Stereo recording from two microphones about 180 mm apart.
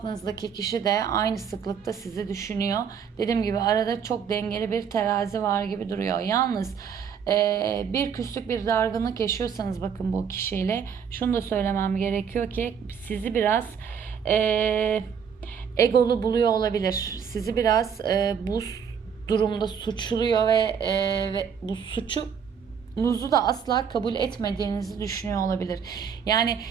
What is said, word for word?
aklınızdaki kişi de aynı sıklıkta sizi düşünüyor. Dediğim gibi arada çok dengeli bir terazi var gibi duruyor. Yalnız Ee, bir küslük, bir dargınlık yaşıyorsanız bakın bu kişiyle, şunu da söylemem gerekiyor ki sizi biraz e, egolu buluyor olabilir. Sizi biraz e, bu durumda suçluyor ve, e, ve bu suçu nuzu da asla kabul etmediğinizi düşünüyor olabilir. Yani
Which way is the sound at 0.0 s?
20° left (ahead or behind).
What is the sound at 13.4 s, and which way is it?
A woman's voice, 10° left (ahead or behind).